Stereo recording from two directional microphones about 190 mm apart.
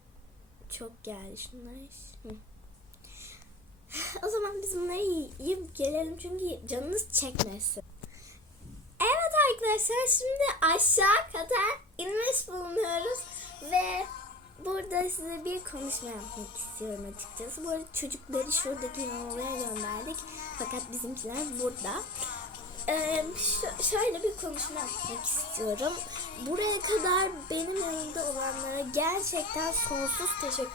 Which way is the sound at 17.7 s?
10° right (ahead or behind).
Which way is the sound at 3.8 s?
15° right (ahead or behind).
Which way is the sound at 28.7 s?
15° right (ahead or behind).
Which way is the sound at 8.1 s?
15° right (ahead or behind).